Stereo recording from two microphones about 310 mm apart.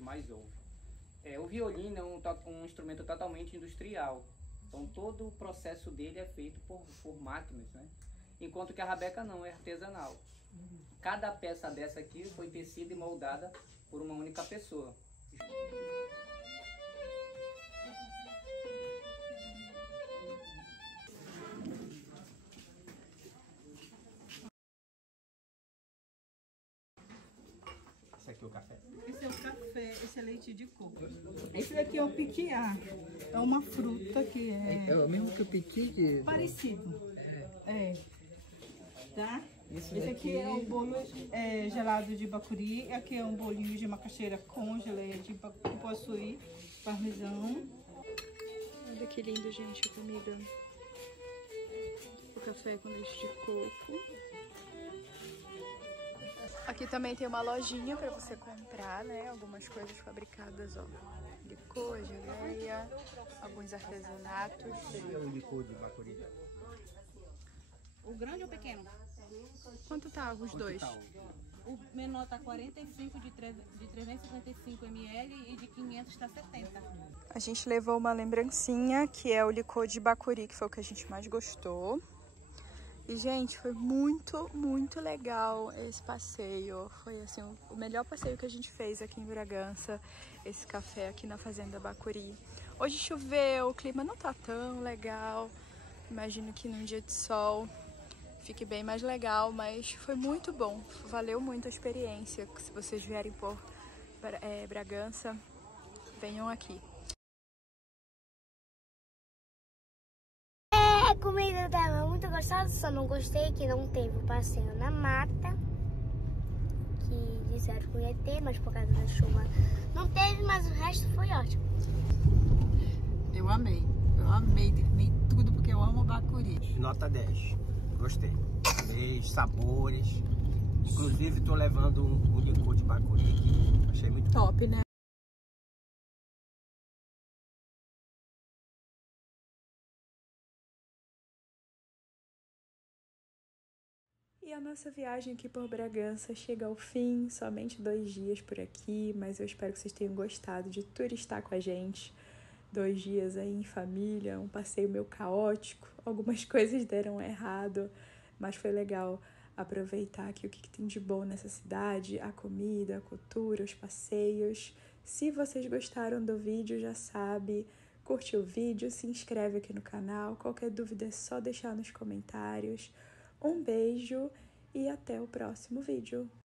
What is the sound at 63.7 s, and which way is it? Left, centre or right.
A woman's voice, centre.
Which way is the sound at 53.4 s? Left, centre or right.
Right.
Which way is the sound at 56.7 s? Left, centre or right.
Centre.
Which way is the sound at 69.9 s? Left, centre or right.
Centre.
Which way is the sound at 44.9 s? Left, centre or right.
Centre.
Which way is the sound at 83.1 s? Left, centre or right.
Centre.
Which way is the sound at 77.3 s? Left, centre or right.
Centre.